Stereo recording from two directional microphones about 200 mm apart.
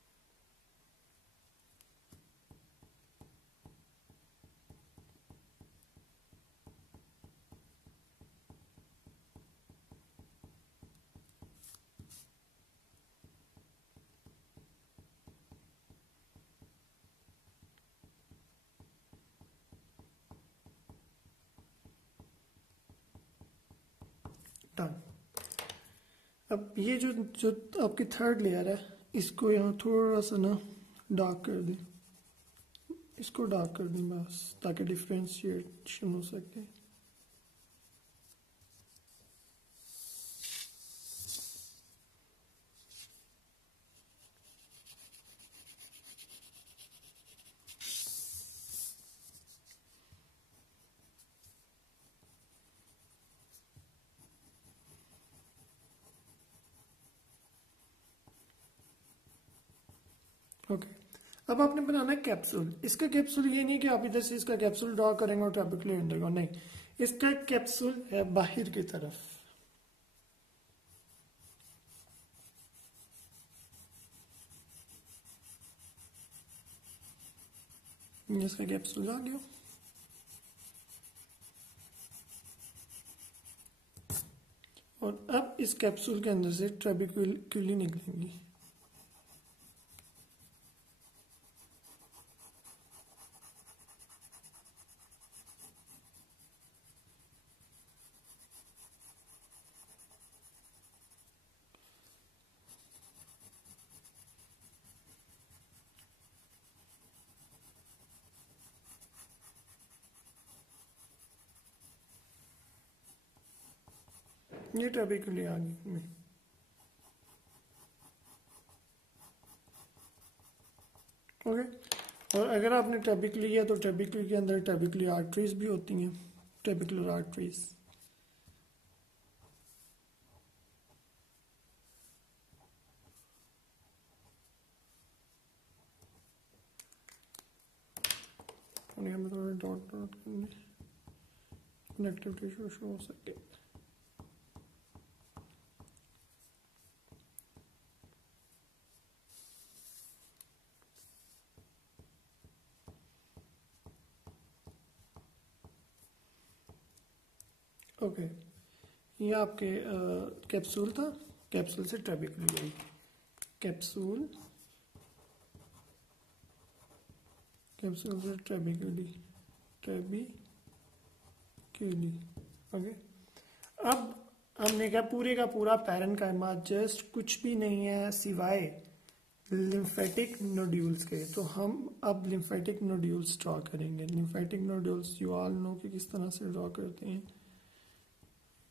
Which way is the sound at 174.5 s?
5° right (ahead or behind).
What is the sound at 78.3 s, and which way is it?
Speech, 25° right (ahead or behind).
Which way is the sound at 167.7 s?
25° right (ahead or behind).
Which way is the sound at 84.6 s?
25° right (ahead or behind).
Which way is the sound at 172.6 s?
20° right (ahead or behind).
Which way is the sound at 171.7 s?
25° right (ahead or behind).